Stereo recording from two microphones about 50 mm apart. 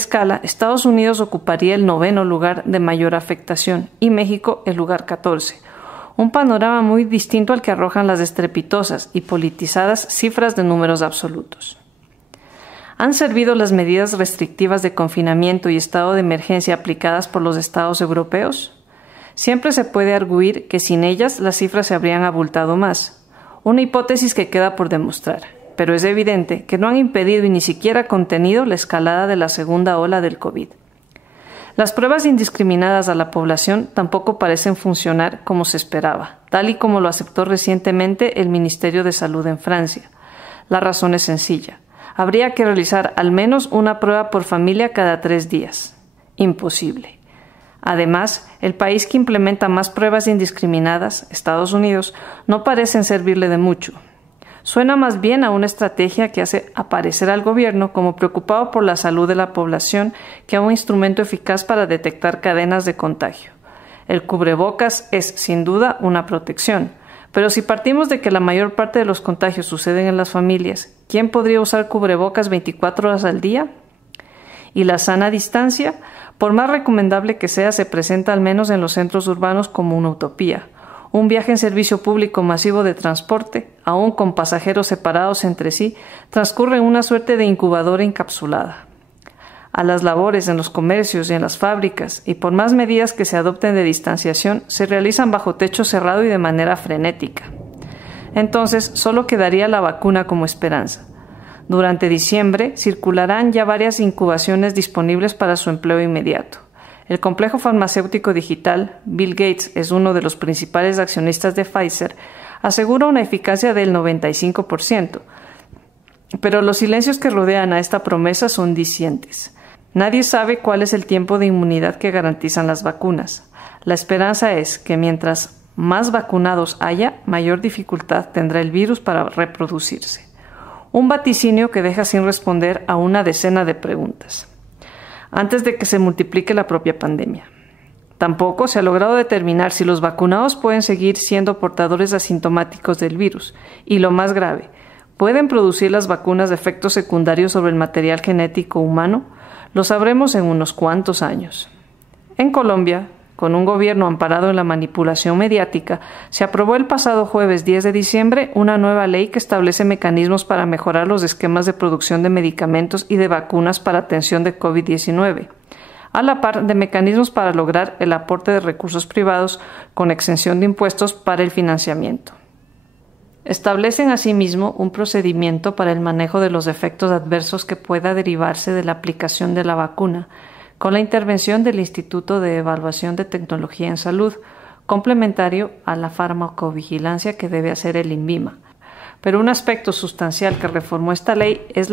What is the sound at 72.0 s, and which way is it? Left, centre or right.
A woman's voice, right.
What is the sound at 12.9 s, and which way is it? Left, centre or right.
A woman's voice, right.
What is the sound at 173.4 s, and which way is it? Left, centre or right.
Speech, right.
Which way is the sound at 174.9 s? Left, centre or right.
Right.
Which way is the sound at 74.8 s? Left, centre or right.
Right.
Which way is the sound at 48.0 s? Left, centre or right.
Right.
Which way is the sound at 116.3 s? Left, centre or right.
Right.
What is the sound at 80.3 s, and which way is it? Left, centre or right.
A woman's voice, right.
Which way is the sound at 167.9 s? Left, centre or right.
Right.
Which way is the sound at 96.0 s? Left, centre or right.
Right.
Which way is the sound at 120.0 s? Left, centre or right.
Right.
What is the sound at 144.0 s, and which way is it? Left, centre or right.
A woman's voice, right.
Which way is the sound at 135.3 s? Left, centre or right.
Right.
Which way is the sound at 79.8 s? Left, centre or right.
Right.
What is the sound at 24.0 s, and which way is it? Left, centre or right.
A woman's voice, right.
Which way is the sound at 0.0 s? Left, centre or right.
Right.